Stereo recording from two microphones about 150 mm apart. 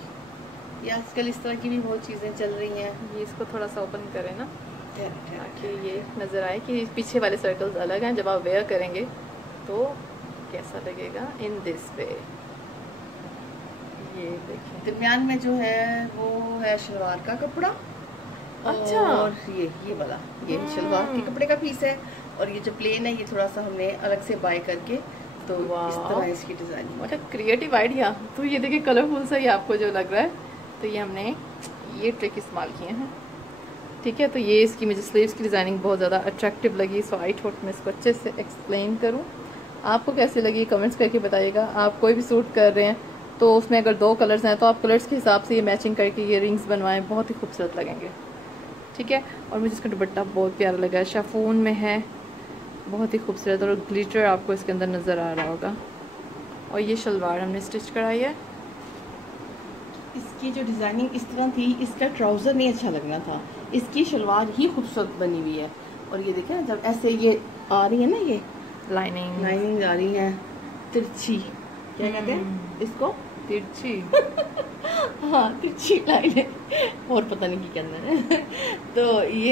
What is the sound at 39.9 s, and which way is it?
A woman's voice, 20° left (ahead or behind).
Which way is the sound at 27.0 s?
Centre (ahead or behind).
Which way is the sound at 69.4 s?
75° left (ahead or behind).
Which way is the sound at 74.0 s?
45° left (ahead or behind).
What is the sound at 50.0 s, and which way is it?
Speech, 5° right (ahead or behind).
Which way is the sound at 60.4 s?
45° left (ahead or behind).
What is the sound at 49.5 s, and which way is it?
A woman's voice, 15° right (ahead or behind).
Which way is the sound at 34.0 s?
5° left (ahead or behind).